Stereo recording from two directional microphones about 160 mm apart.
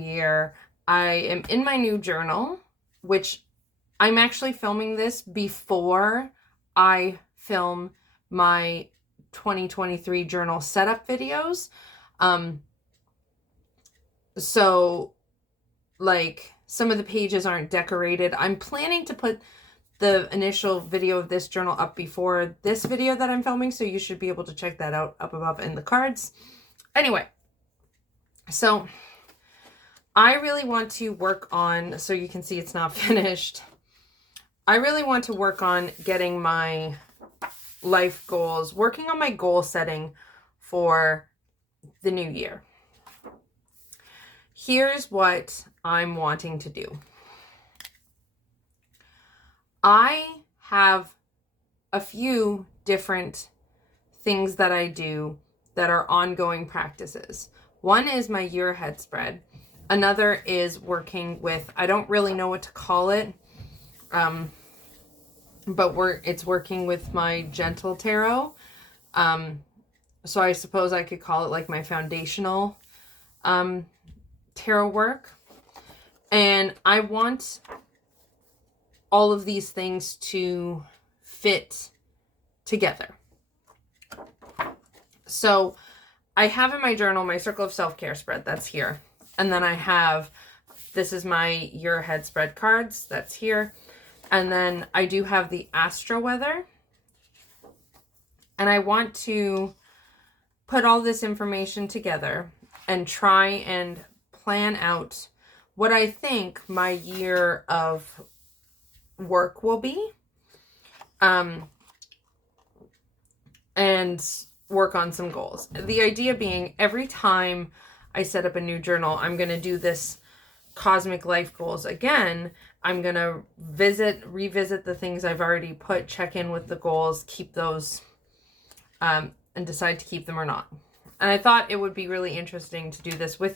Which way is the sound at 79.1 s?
25° left (ahead or behind).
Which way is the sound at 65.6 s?
20° left (ahead or behind).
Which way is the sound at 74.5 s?
20° left (ahead or behind).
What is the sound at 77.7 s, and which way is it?
Speech, 5° left (ahead or behind).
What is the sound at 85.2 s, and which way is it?
A woman's voice, 20° left (ahead or behind).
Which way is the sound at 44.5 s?
15° left (ahead or behind).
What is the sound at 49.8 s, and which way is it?
A woman's voice, 20° left (ahead or behind).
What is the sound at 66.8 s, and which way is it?
Speech, 25° left (ahead or behind).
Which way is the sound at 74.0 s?
5° right (ahead or behind).